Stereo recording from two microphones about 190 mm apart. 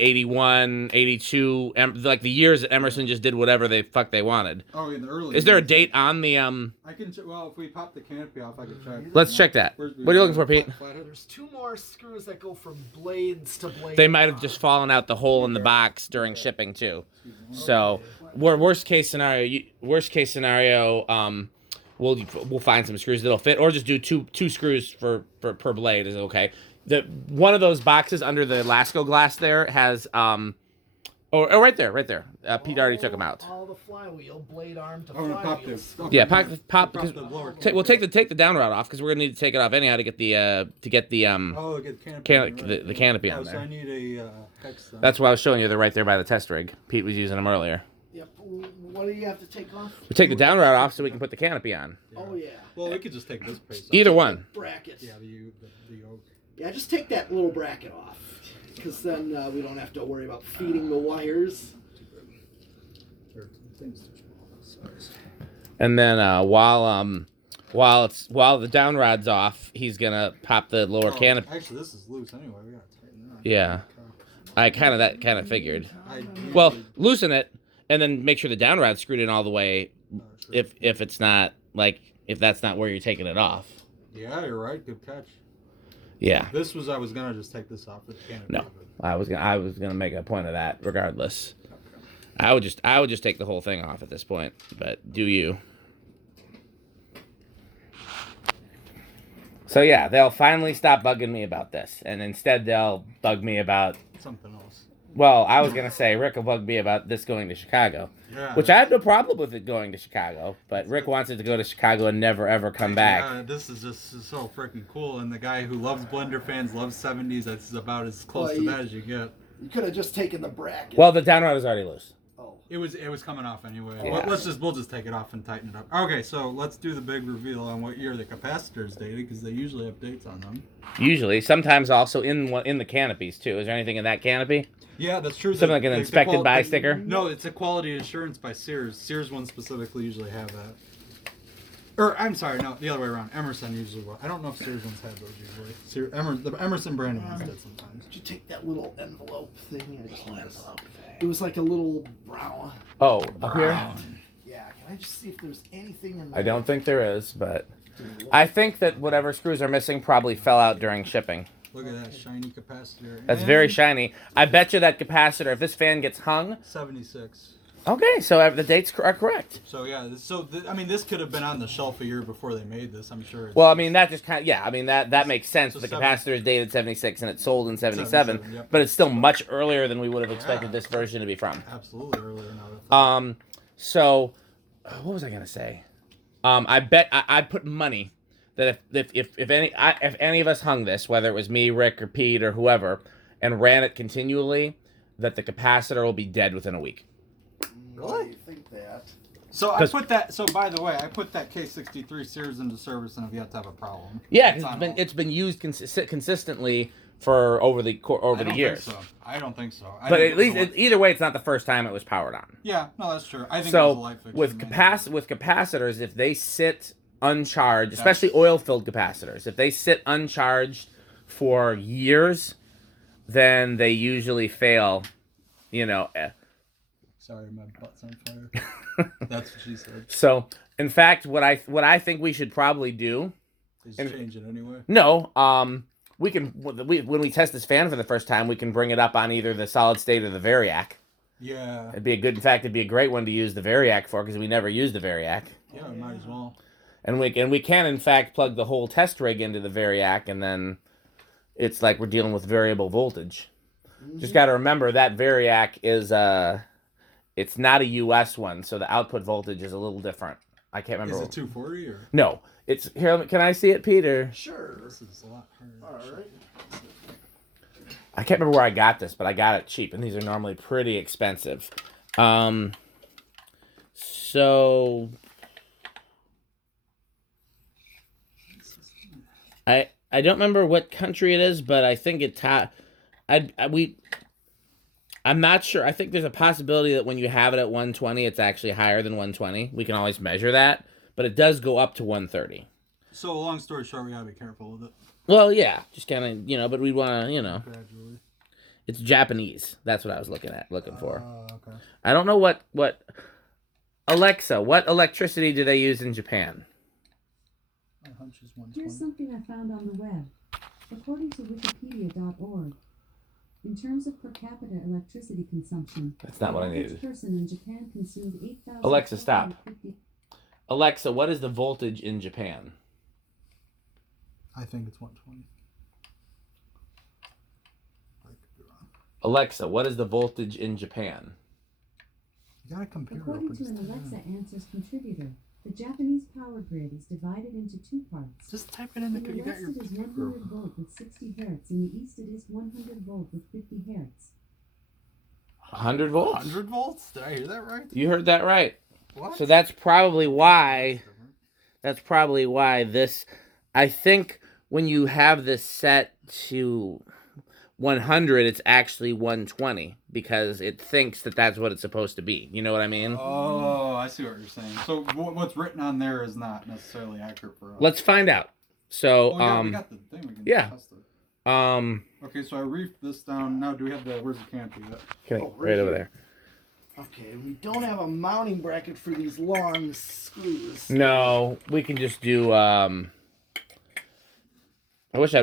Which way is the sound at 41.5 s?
10° right (ahead or behind).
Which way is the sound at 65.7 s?
15° right (ahead or behind).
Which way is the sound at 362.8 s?
25° right (ahead or behind).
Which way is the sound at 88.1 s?
35° right (ahead or behind).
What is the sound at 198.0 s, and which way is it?
Dog, 15° right (ahead or behind).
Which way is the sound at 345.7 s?
30° right (ahead or behind).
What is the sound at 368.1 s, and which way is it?
Speech, 80° left.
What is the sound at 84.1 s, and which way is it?
Speech, 5° right (ahead or behind).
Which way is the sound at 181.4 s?
15° right (ahead or behind).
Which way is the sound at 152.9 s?
10° left (ahead or behind).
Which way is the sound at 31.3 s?
30° right (ahead or behind).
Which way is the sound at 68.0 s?
25° right (ahead or behind).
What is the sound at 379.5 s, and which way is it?
Speech, 5° right (ahead or behind).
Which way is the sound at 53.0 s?
5° right (ahead or behind).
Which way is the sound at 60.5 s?
30° right (ahead or behind).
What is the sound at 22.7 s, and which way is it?
Speech, 35° right (ahead or behind).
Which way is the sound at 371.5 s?
10° left (ahead or behind).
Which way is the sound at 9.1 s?
20° right (ahead or behind).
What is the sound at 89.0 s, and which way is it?
Speech, 15° right (ahead or behind).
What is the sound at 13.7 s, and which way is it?
Speech, 35° right (ahead or behind).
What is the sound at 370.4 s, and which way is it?
Speech, 90° left.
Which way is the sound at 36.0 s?
25° right (ahead or behind).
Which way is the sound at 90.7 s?
15° right (ahead or behind).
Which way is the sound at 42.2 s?
30° right (ahead or behind).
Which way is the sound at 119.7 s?
30° left (ahead or behind).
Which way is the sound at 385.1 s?
25° right (ahead or behind).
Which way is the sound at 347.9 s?
35° right (ahead or behind).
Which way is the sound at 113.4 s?
5° right (ahead or behind).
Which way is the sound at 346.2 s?
15° right (ahead or behind).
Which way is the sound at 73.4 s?
25° right (ahead or behind).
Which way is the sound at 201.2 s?
20° right (ahead or behind).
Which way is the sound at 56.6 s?
35° left (ahead or behind).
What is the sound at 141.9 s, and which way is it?
Speech, 5° right (ahead or behind).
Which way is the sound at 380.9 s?
Centre (ahead or behind).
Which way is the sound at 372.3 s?
5° right (ahead or behind).